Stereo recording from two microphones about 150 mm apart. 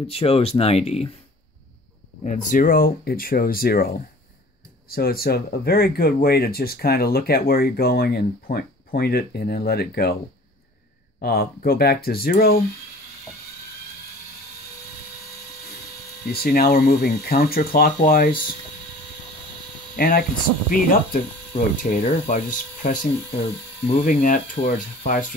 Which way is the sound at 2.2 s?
60° left (ahead or behind).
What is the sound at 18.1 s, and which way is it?
Speech, 75° left (ahead or behind).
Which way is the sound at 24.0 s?
60° left (ahead or behind).